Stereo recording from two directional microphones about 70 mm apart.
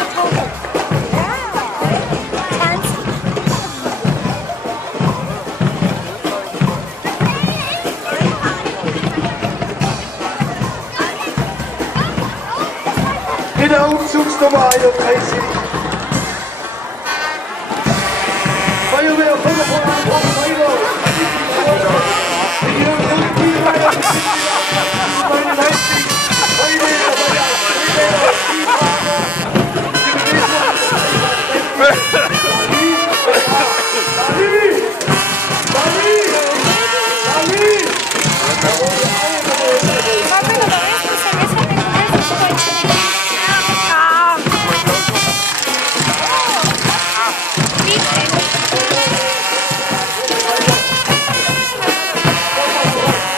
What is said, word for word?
In der Umzugsnummer einunddreißig. Feuerwehr von der Feuerwehr.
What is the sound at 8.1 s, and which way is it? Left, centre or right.
Music, centre.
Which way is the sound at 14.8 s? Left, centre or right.
Right.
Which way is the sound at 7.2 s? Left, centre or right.
Right.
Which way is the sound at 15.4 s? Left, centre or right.
Right.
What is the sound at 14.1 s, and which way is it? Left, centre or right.
Music, right.